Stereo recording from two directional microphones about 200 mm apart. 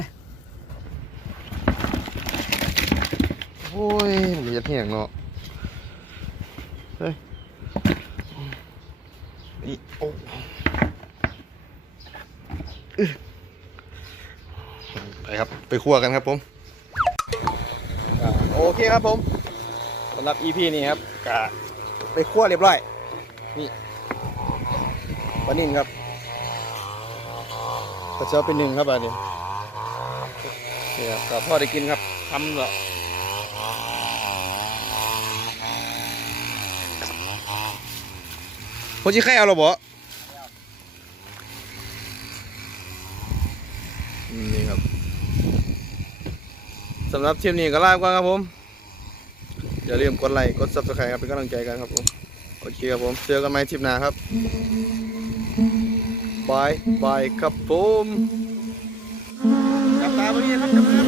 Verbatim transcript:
โอ้ยมันจะแห้งเนาะเฮ้ยนี่โอ้ไปครับไปคั่วกันครับผมโอเคครับผมสำหรับ อี พี นี้ครับกะไปคั่วเรียบร้อยนี่ปลานิ่มครับกระเช้าเป็นหนึ่งครับอันนี้นี่ครับก็พอได้กินครับทำเหรอพอจีแค่เอาหรอบ่นี่ครับสำหรับคลิปนี้ก็ลาไปก่อนครับผมอย่าลืมกดไลค์กด ซับสไครบ์ ครับเป็นกำลังใจกันครับผมโอเคครับผมเจอกันใหม่คลิปหน้าครับบายบายครับผมจับตาไปนี่ครับ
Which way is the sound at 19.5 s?
60° left (ahead or behind).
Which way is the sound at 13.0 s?
15° left (ahead or behind).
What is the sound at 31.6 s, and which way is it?
Speech, 50° left (ahead or behind).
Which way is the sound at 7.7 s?
45° left (ahead or behind).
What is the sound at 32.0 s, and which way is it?
Chainsaw, 45° left (ahead or behind).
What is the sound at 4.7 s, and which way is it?
Speech, 15° left (ahead or behind).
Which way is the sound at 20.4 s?
50° left (ahead or behind).